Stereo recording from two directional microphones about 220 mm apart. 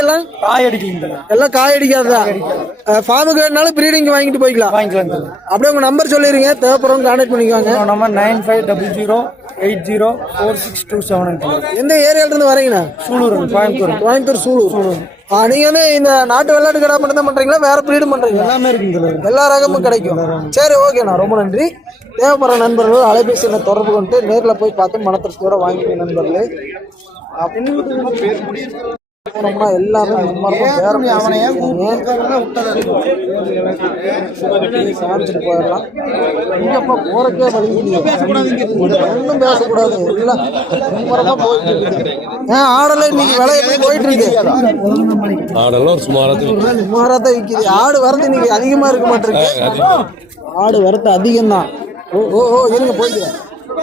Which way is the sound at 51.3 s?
10° left (ahead or behind).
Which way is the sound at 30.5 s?
15° right (ahead or behind).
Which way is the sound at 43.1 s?
40° left (ahead or behind).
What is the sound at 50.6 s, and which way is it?
Speech, 25° left (ahead or behind).